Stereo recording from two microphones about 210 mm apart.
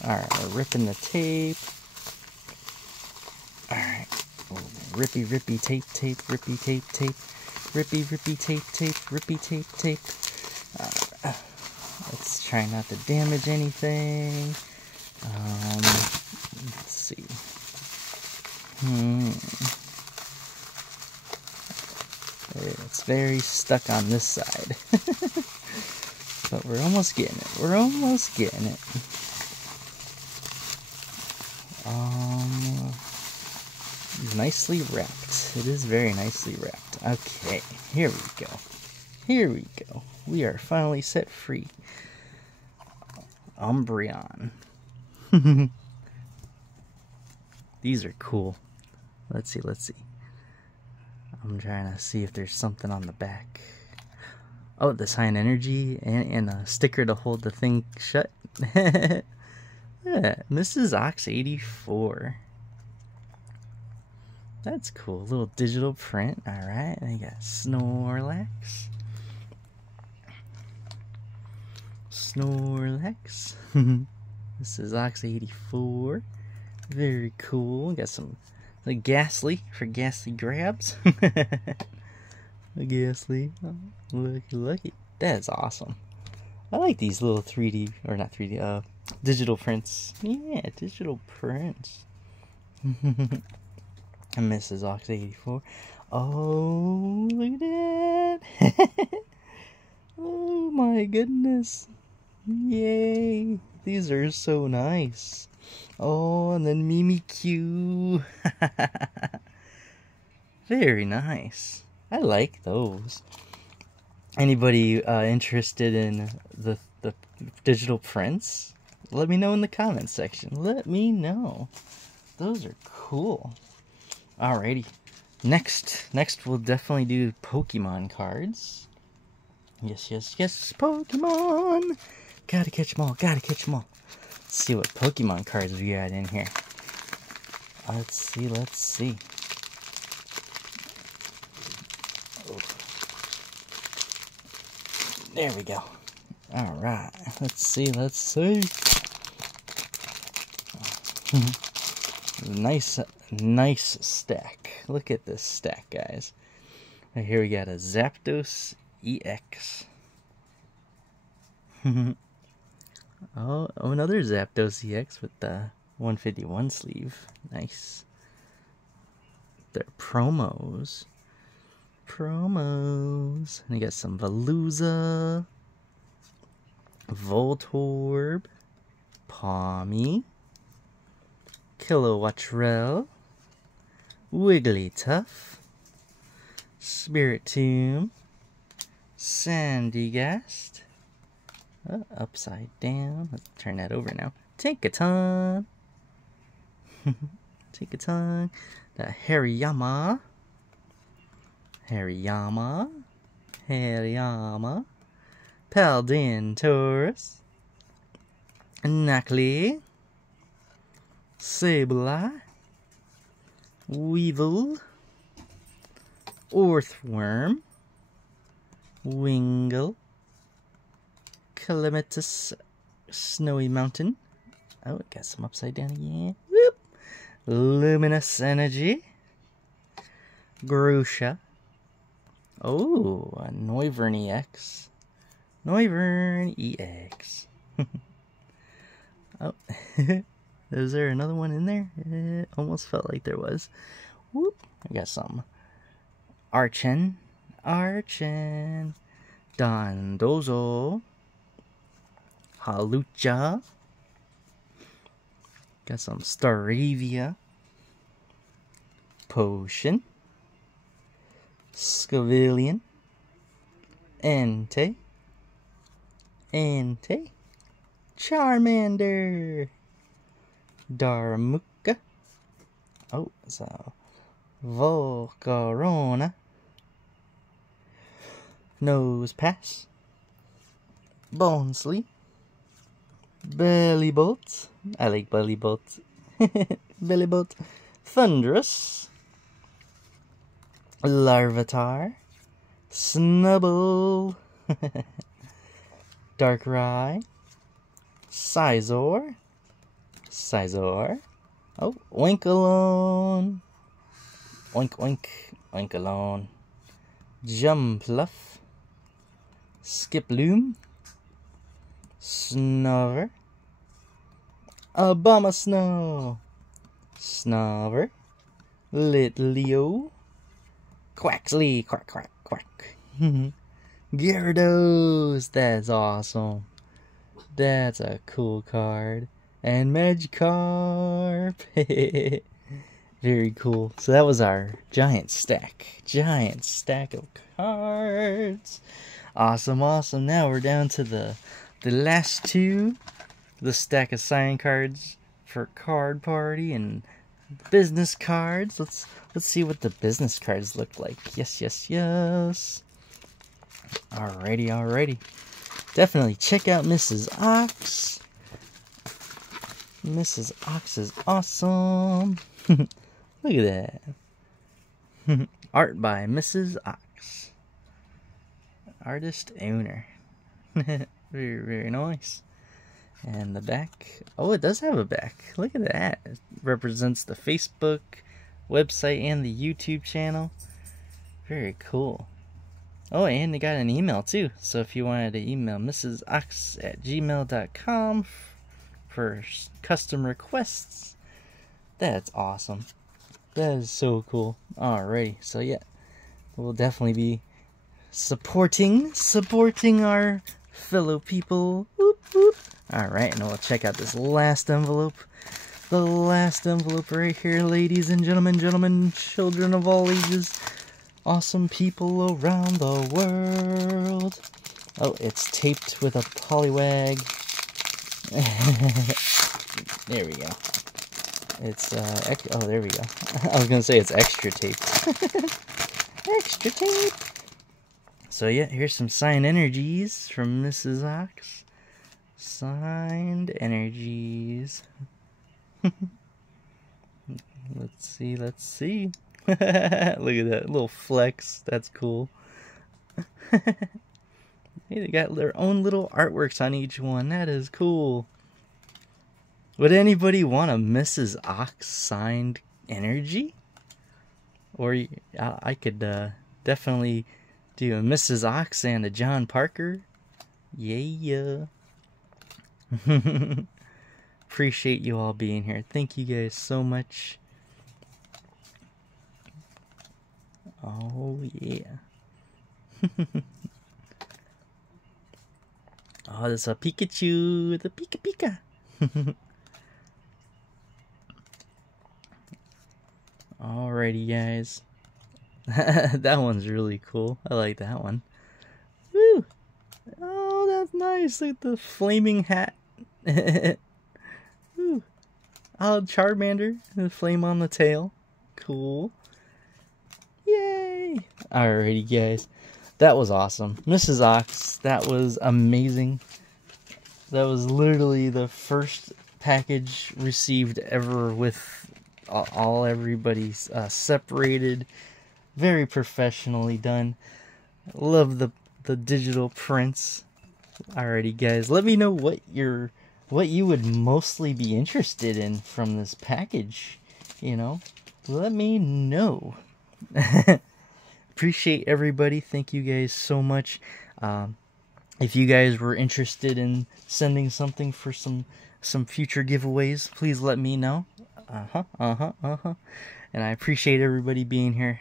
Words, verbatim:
Alright, we're ripping the tape. Alright. Rippy, rippy, tape, tape, rippy, tape, tape. Rippy, rippy, tape, tape, rippy, tape, tape. Uh, let's try not to damage anything. Um, let's see. Hmm. It's very stuck on this side. But we're almost getting it. We're almost getting it. Um, nicely wrapped. It is very nicely wrapped. Okay, here we go. Here we go. We are finally set free. Umbreon. These are cool. Let's see, let's see. I'm trying to see if there's something on the back. Oh, the Sign Energy and, and a sticker to hold the thing shut. Yeah, Missus Ox eighty-four. That's cool. Little digital print. Alright, and I got Snorlax. Snorlax. Missus Ox eighty-four. Very cool. Got some like Ghastly for Ghastly grabs. A Ghastly. Oh, lucky, lucky. That's awesome. I like these little three D, or not three D, uh, digital prints. Yeah, digital prints. Missus Ox eighty-four. Oh, look at that. Oh my goodness. Yay. These are so nice. Oh, and then Mimikyu. Very nice. I like those. Anybody uh, interested in the, the digital prints? Let me know in the comments section. Let me know. Those are cool. Alrighty. Next, next we'll definitely do Pokemon cards. Yes, yes, yes, Pokemon. Gotta catch them all, gotta catch them all. Let's see what Pokemon cards we got in here. Let's see, let's see. Oh. There we go. Alright, let's see, let's see. Nice, nice stack. Look at this stack, guys. Right here we got a Zapdos E X. oh, oh, another Zapdos E X with the one fifty-one sleeve. Nice. They're promos. Promos. And you got some Veluza, Voltorb, Pawmi, Kilowattrel, Wigglytuff, Spiritomb, Sandygast, oh, upside down, let's turn that over now, Tinkaton, Tinkaton, the Hariyama, Hariyama, Hariyama, Paldean-Taurus, Nacli, Sableye, Weevil, Orthworm, Wingull, Clematis, Snowy Mountain. Oh, it got some upside down again. Whoop. Luminous Energy, Grusha. Oh, a Noivern E X. Noivern E X. Oh, is there another one in there? It almost felt like there was. Whoop, I got some. Archen, Archen, Dondozo, Hawlucha, got some Staravia, Potion, Scovillion, Entei, Entei, Charmander, Darumaka, oh, so Volcarona, Nose pass, Barnsley, Belly Bolt, I like Belly Bolt, Belly Bolt, Thunderous, Larvitar, Snubbull, Darkrai, Scizor, Scizor, oh, Winkalone, Oink Oink, Winkalone, Jumpluff, Skiploom, Snover, Abomasnow, Snover, Litleo, Quaxly, quack, quack, quack. Gyarados, that's awesome. That's a cool card. And Magikarp. Very cool. So that was our giant stack. Giant stack of cards. Awesome, awesome. Now we're down to the, the last two. The stack of sign cards for Card Party and business cards. Let's let's see what the business cards look like. Yes, yes, yes. Alrighty, alrighty. Definitely check out Missus Ox. Missus Ox is awesome. Look at that. Art by Missus Ox. Artist owner. Very, very nice. And the back. Oh, it does have a back. Look at that. It represents the Facebook website and the YouTube channel. Very cool. Oh, and they got an email too. So if you wanted to email Missus Ox at gmail dot com for custom requests, that's awesome. That is so cool. Alrighty, so yeah, we'll definitely be supporting, supporting our fellow people. Whoop, whoop. Alright, and we'll check out this last envelope. The last envelope right here, ladies and gentlemen, gentlemen, children of all ages, awesome people around the world. Oh, it's taped with a Poliwag. There we go. It's, uh, ex oh, there we go. I was gonna say it's extra tape. Extra tape! So yeah, here's some signed energies from Missus Ox. Signed energies. Let's see, let's see. Look at that little flex. That's cool. Hey, they got their own little artworks on each one. That is cool. Would anybody want a Missus Ox signed energy? Or I could uh, definitely do a Missus Ox and a John Parker. Yeah. Appreciate you all being here. Thank you guys so much. Oh, yeah. Oh, there's a Pikachu. The Pika Pika. Alrighty, guys. That one's really cool. I like that one. Woo! Oh, that's nice. Look at the flaming hat. Woo! Oh, Charmander. The flame on the tail. Cool. Yay! Alrighty, guys. That was awesome. Missus Ox, that was amazing. That was literally the first package received ever with all everybody's uh, separated. Very professionally done. Love the the digital prints. Alrighty, guys. Let me know what you're what you would mostly be interested in from this package. You know, let me know. Appreciate everybody. Thank you guys so much. Um, if you guys were interested in sending something for some some future giveaways, please let me know. Uh-huh, uh-huh, uh-huh. And I appreciate everybody being here.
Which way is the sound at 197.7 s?
15° left (ahead or behind).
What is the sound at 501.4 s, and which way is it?
Speech, 20° left (ahead or behind).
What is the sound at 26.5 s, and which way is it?
Speech, 15° left (ahead or behind).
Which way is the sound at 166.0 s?
10° left (ahead or behind).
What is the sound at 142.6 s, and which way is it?
Crumpling, 20° left (ahead or behind).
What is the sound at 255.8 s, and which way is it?
Speech, 15° left (ahead or behind).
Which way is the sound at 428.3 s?
10° left (ahead or behind).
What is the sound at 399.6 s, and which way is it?
Speech, centre (ahead or behind).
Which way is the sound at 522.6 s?
30° left (ahead or behind).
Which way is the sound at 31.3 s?
15° left (ahead or behind).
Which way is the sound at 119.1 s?
10° left (ahead or behind).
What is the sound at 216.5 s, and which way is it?
Speech, 15° left (ahead or behind).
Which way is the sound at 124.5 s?
65° left (ahead or behind).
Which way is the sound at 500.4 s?
10° left (ahead or behind).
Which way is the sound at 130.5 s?
10° left (ahead or behind).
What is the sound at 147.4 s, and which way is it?
Speech, 5° left (ahead or behind).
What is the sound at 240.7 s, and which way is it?
Speech, 5° left (ahead or behind).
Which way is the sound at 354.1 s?
10° left (ahead or behind).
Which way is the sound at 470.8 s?
15° left (ahead or behind).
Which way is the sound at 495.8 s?
15° left (ahead or behind).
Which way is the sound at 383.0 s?
5° left (ahead or behind).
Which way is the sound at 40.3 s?
15° left (ahead or behind).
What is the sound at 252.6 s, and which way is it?
Speech, 15° left (ahead or behind).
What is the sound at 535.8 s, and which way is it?
Speech, 25° left (ahead or behind).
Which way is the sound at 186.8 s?
15° left (ahead or behind).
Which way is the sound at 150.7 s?
15° left (ahead or behind).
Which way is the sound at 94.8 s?
15° left (ahead or behind).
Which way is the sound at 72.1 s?
10° left (ahead or behind).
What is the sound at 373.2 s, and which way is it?
Speech, 15° left (ahead or behind).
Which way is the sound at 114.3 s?
10° left (ahead or behind).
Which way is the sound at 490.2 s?
15° left (ahead or behind).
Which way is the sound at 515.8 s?
30° left (ahead or behind).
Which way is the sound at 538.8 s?
5° left (ahead or behind).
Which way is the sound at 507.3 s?
25° left (ahead or behind).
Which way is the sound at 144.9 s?
15° left (ahead or behind).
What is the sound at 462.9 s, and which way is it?
Speech, 15° left (ahead or behind).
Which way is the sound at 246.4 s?
10° left (ahead or behind).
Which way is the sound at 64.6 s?
15° left (ahead or behind).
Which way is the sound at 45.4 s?
5° right (ahead or behind).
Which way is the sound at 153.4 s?
10° left (ahead or behind).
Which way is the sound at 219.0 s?
15° left (ahead or behind).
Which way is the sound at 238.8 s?
15° left (ahead or behind).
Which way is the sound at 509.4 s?
65° left (ahead or behind).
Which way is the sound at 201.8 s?
15° left (ahead or behind).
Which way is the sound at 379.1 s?
5° left (ahead or behind).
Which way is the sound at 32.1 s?
15° left (ahead or behind).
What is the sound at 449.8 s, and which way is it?
Speech, 10° left (ahead or behind).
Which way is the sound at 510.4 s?
20° left (ahead or behind).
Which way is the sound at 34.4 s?
10° left (ahead or behind).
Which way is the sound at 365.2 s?
10° left (ahead or behind).